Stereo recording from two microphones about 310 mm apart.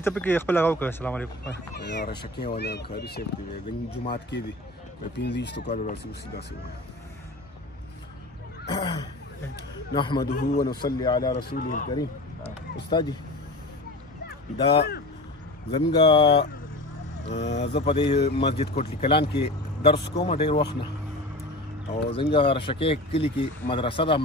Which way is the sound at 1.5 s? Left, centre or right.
Left.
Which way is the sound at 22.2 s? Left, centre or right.
Centre.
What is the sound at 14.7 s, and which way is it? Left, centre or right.
Speech, left.